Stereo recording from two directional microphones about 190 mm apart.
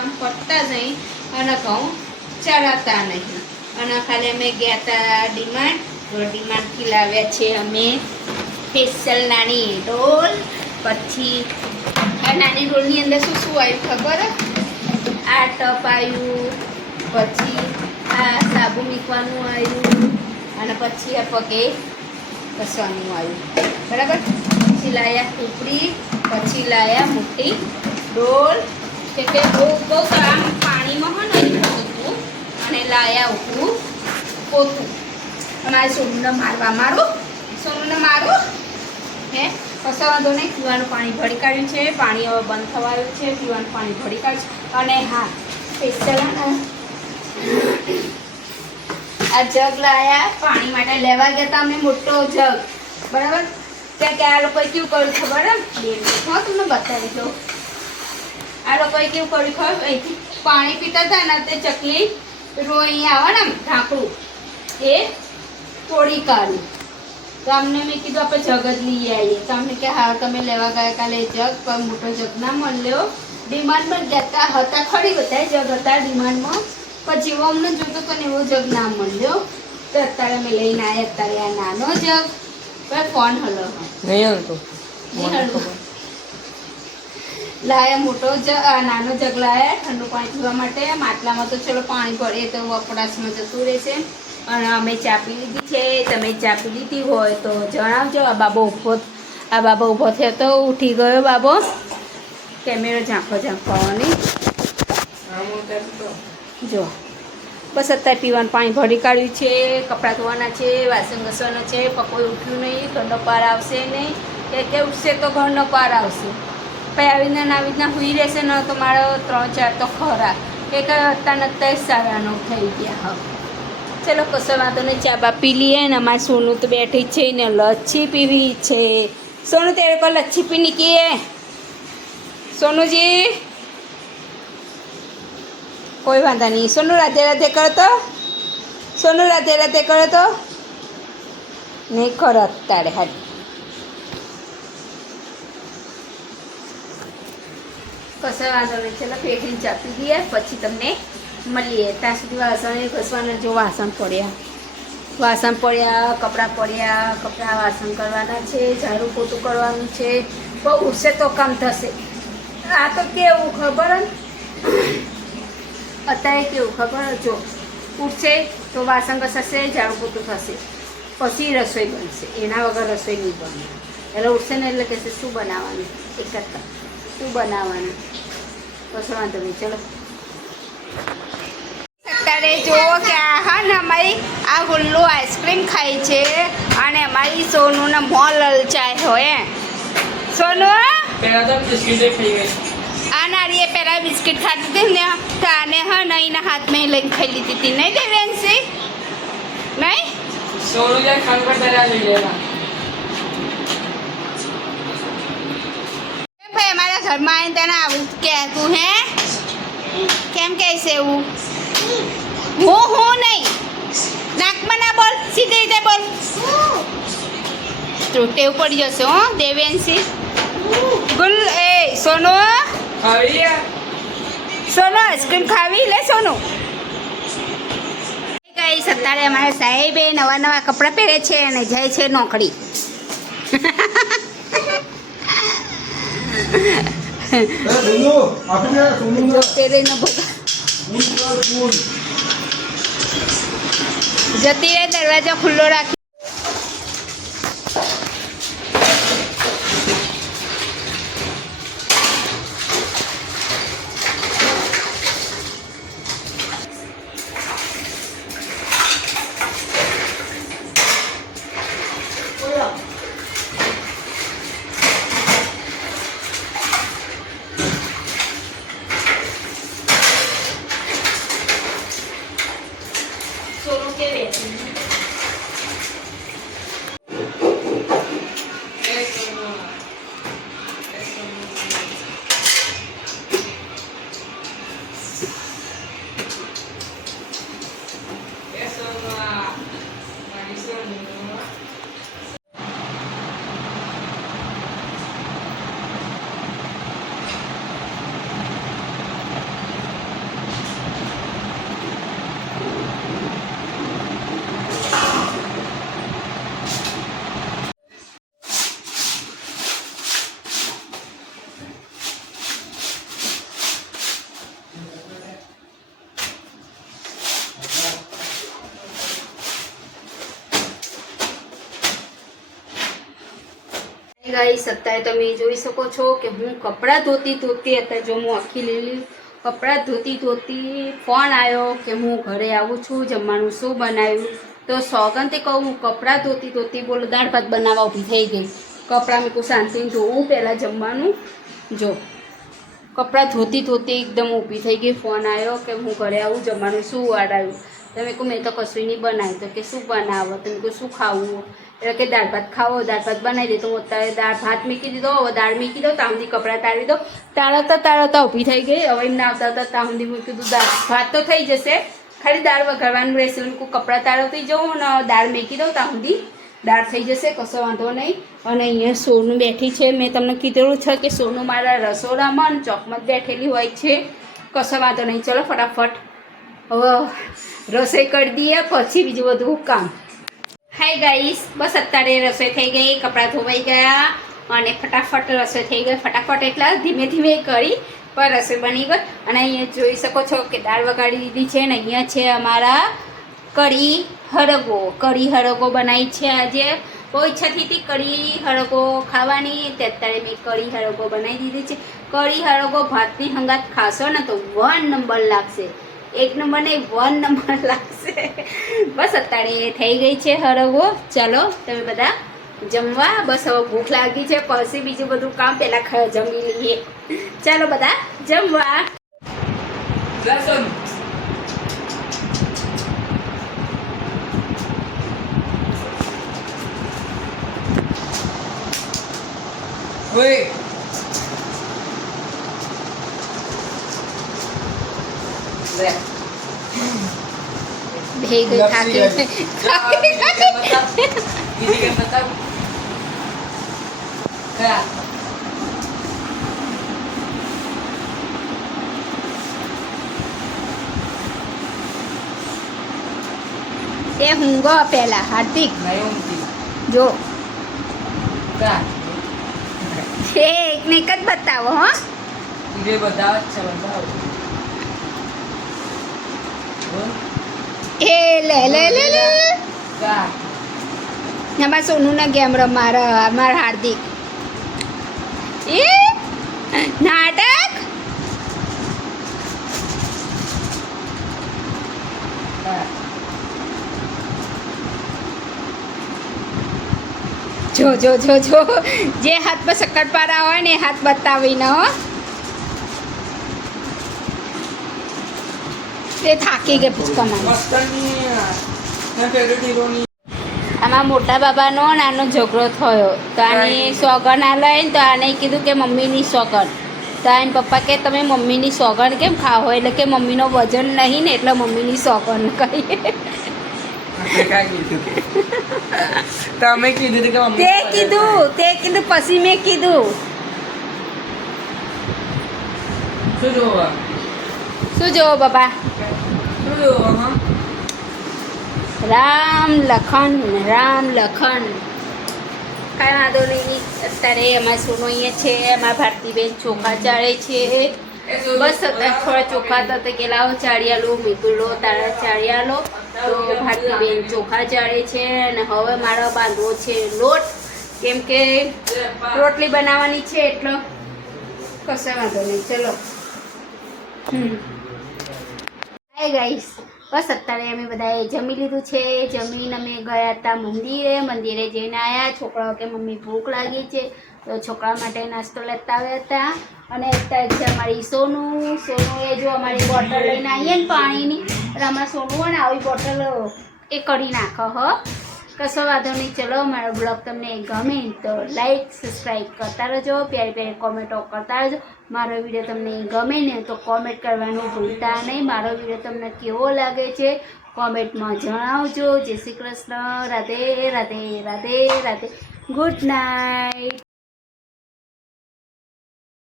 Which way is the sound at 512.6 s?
5° right (ahead or behind).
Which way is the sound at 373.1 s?
15° left (ahead or behind).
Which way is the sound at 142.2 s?
15° left (ahead or behind).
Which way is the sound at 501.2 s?
Centre (ahead or behind).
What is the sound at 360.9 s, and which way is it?
A woman's voice, 10° left (ahead or behind).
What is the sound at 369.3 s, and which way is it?
A woman's voice, 30° right (ahead or behind).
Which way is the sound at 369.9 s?
10° right (ahead or behind).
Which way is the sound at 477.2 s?
Centre (ahead or behind).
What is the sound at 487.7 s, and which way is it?
A woman's voice, 5° left (ahead or behind).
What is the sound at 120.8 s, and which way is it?
A woman's voice, centre (ahead or behind).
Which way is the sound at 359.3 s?
10° left (ahead or behind).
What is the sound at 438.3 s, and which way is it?
Speech, centre (ahead or behind).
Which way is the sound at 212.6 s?
Centre (ahead or behind).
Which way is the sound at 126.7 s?
30° right (ahead or behind).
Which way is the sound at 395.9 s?
25° left (ahead or behind).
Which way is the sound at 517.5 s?
15° right (ahead or behind).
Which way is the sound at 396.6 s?
10° left (ahead or behind).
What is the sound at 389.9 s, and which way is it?
A woman's voice, 10° right (ahead or behind).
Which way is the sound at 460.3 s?
10° left (ahead or behind).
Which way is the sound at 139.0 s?
15° left (ahead or behind).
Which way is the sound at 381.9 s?
10° left (ahead or behind).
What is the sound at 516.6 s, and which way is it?
A woman's voice, 5° left (ahead or behind).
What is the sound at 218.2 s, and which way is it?
A woman's voice, centre (ahead or behind).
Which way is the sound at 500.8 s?
10° right (ahead or behind).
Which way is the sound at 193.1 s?
5° right (ahead or behind).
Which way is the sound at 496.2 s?
5° left (ahead or behind).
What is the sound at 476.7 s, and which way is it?
Speech, 5° left (ahead or behind).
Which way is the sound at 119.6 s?
Centre (ahead or behind).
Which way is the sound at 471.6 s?
5° left (ahead or behind).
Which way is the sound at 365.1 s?
15° left (ahead or behind).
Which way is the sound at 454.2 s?
10° left (ahead or behind).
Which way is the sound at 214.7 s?
5° left (ahead or behind).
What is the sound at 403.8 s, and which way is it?
A woman's voice, 15° left (ahead or behind).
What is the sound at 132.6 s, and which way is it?
A woman's voice, 5° left (ahead or behind).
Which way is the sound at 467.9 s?
5° left (ahead or behind).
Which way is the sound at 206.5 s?
Centre (ahead or behind).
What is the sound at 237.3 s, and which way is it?
A woman's voice, 10° left (ahead or behind).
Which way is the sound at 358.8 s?
25° left (ahead or behind).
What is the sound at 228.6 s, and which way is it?
A woman's voice, centre (ahead or behind).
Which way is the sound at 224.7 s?
10° left (ahead or behind).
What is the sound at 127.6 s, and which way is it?
A woman's voice, 10° right (ahead or behind).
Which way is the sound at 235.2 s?
10° left (ahead or behind).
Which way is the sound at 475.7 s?
5° left (ahead or behind).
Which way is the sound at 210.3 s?
Centre (ahead or behind).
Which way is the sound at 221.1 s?
Centre (ahead or behind).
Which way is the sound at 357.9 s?
10° right (ahead or behind).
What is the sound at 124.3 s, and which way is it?
A woman's voice, 5° left (ahead or behind).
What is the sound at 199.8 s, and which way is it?
A woman's voice, centre (ahead or behind).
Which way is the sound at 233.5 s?
Centre (ahead or behind).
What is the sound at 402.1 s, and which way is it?
A woman's voice, 10° left (ahead or behind).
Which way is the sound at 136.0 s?
10° left (ahead or behind).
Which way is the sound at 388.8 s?
10° left (ahead or behind).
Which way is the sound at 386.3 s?
10° left (ahead or behind).